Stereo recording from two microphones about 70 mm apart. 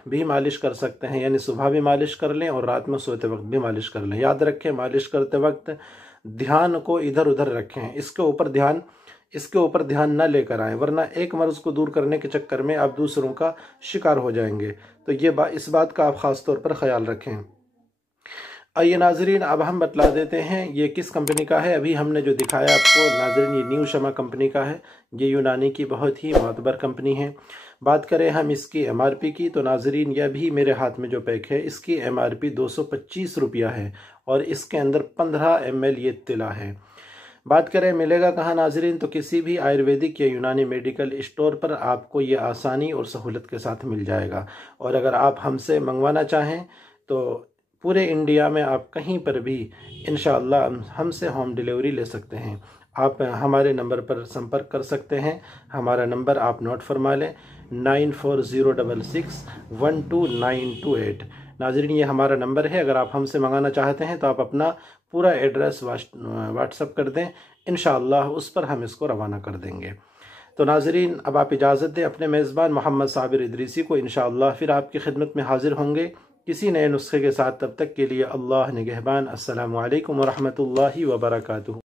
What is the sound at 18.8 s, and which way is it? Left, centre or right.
Speech, right.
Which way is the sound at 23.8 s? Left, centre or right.
Right.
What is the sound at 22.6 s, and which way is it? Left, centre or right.
Bell, centre.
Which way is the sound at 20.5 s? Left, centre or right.
Centre.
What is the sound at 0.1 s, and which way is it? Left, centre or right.
Speech, right.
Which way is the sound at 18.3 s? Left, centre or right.
Right.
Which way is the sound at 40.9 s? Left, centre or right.
Right.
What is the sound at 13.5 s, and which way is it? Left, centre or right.
Speech, right.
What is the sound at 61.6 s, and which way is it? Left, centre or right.
Speech, right.